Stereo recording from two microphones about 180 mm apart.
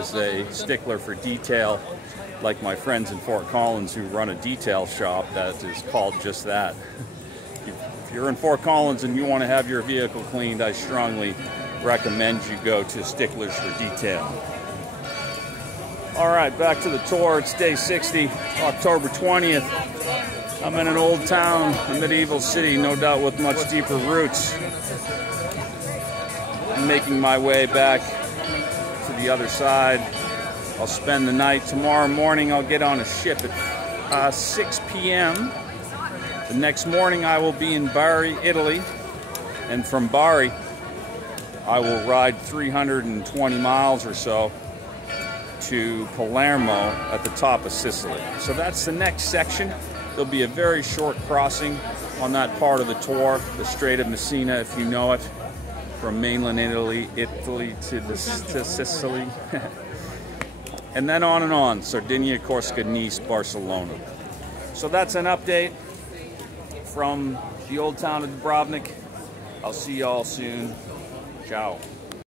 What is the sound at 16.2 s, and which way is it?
Speech, 15° right (ahead or behind).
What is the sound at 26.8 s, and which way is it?
Speech, 20° right (ahead or behind).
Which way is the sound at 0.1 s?
25° right (ahead or behind).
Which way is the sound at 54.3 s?
20° right (ahead or behind).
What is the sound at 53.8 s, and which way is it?
Speech, 20° right (ahead or behind).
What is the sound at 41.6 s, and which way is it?
Speech, 20° right (ahead or behind).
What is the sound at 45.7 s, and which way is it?
Speech, 20° right (ahead or behind).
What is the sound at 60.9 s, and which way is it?
Speech, 20° right (ahead or behind).